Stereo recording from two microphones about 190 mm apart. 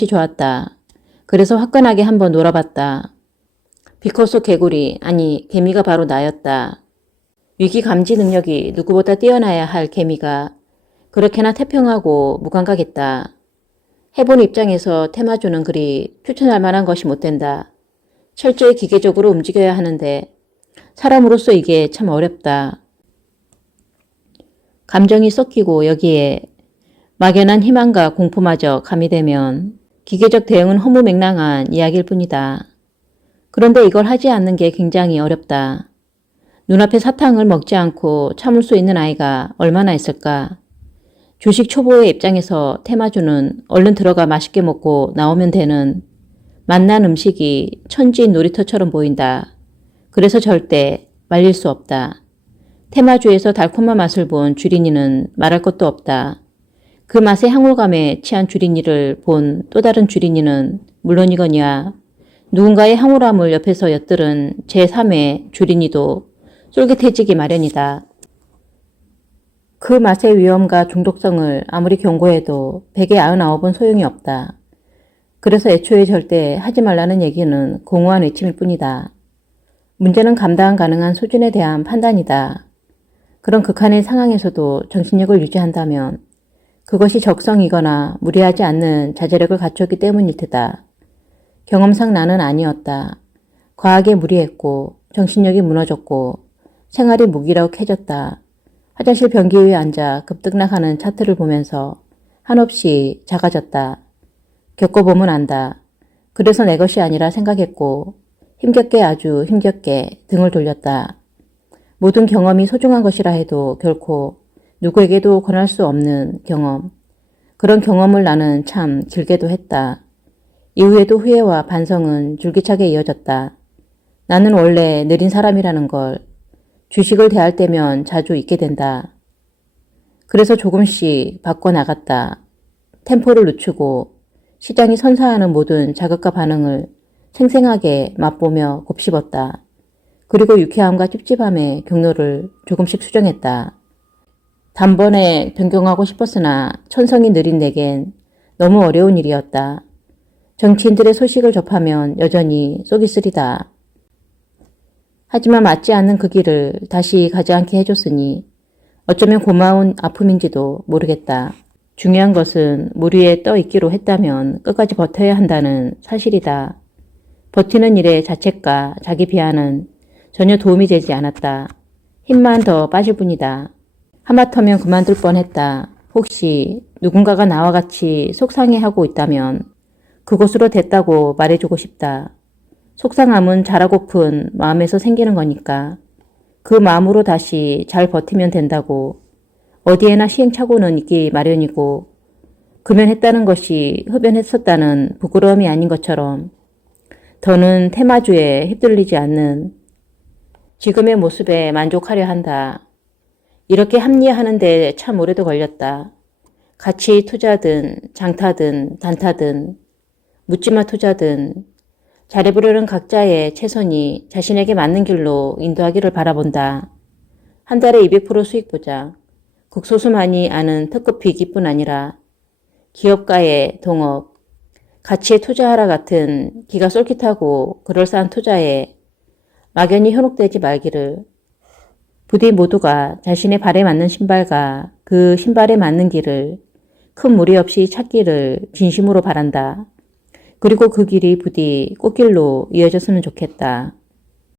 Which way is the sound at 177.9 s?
15° left (ahead or behind).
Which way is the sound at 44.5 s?
Centre (ahead or behind).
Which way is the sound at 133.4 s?
15° left (ahead or behind).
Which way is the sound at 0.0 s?
Centre (ahead or behind).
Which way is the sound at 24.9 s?
Centre (ahead or behind).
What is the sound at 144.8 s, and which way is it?
Speech, 15° left (ahead or behind).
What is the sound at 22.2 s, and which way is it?
Speech, 5° left (ahead or behind).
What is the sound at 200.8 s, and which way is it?
A woman's voice, 10° left (ahead or behind).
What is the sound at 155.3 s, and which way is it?
Speech, 15° left (ahead or behind).